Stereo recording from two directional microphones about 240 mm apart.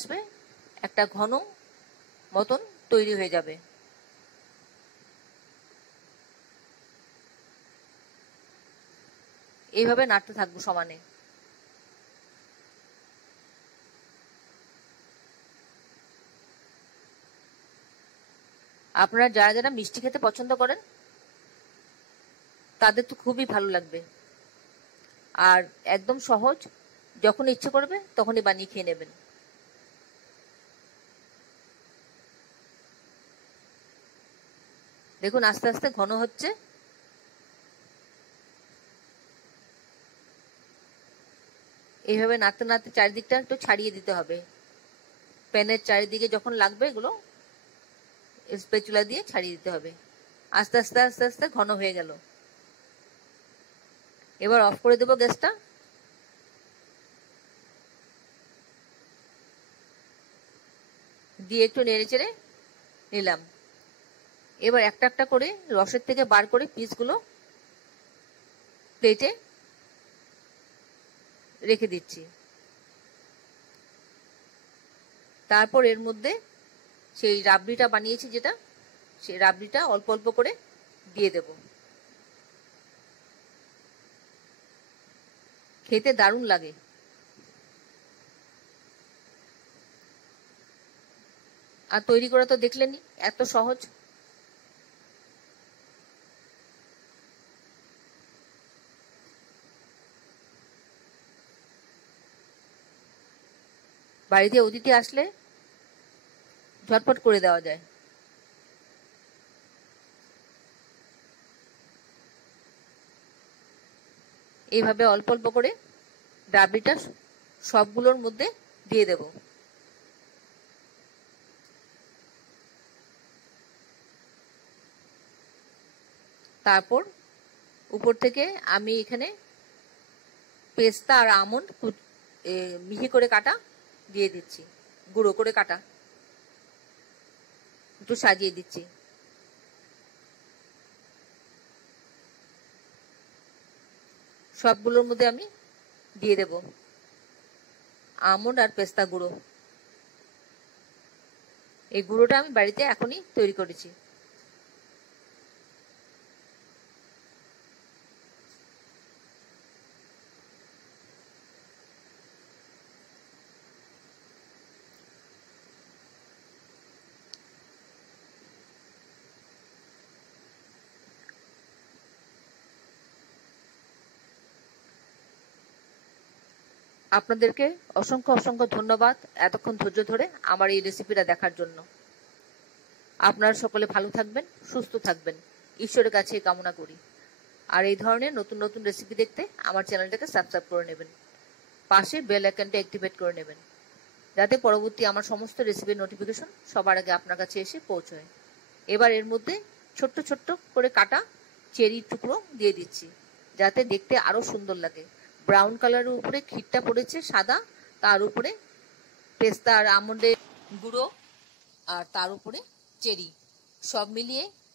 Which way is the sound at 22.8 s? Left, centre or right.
Left.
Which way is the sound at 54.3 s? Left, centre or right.
Left.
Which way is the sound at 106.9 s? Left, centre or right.
Left.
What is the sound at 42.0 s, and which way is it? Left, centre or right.
A woman's voice, left.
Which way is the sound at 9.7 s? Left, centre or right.
Left.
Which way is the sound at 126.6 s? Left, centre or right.
Left.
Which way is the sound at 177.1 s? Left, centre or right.
Left.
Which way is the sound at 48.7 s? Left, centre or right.
Left.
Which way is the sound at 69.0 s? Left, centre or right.
Left.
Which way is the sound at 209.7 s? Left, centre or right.
Left.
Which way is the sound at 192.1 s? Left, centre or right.
Left.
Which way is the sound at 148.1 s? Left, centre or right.
Left.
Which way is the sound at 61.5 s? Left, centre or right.
Left.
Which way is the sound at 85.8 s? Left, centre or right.
Left.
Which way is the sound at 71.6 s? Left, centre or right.
Left.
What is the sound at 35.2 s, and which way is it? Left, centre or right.
A woman's voice, left.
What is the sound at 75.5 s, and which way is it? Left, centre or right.
A woman's voice, left.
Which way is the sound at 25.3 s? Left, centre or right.
Left.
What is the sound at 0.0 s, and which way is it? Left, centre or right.
Speech, left.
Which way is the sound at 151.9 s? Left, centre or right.
Left.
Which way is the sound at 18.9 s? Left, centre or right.
Left.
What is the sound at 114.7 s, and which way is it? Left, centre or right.
Speech, left.